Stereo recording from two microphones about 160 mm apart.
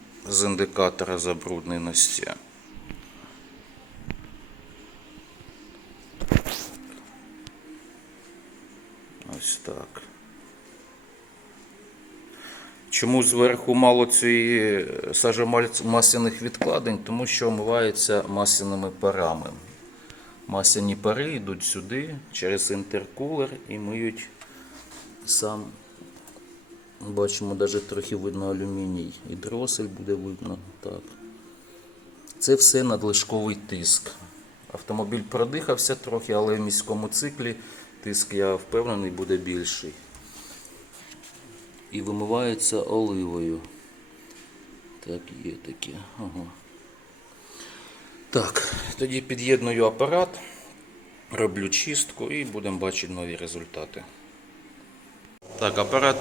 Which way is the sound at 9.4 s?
15° left (ahead or behind).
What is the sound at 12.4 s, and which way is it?
Speech, 15° left (ahead or behind).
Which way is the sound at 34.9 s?
15° left (ahead or behind).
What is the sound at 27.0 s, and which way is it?
Speech, 20° left (ahead or behind).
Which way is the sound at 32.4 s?
15° left (ahead or behind).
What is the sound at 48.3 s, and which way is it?
Speech, 20° left (ahead or behind).